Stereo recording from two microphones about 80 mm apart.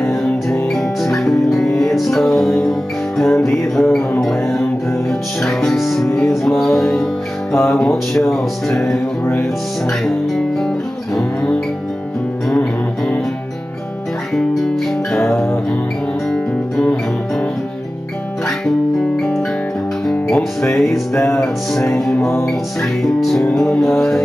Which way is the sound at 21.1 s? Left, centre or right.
Left.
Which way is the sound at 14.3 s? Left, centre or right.
Centre.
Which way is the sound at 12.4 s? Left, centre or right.
Centre.